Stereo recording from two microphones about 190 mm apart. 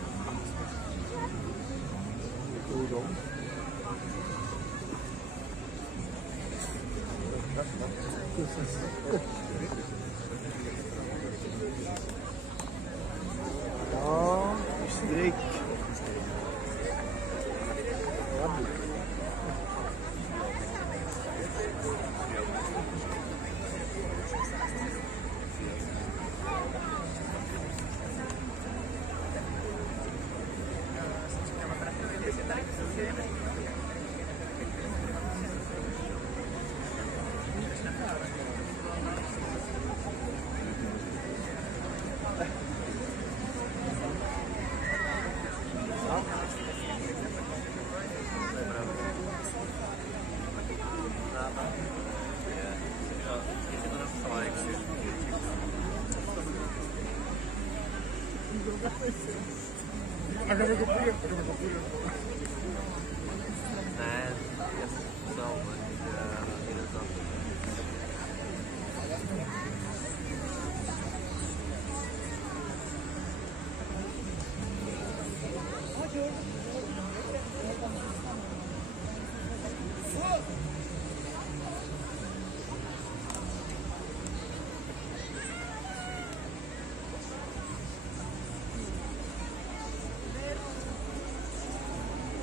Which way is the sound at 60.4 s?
55° right (ahead or behind).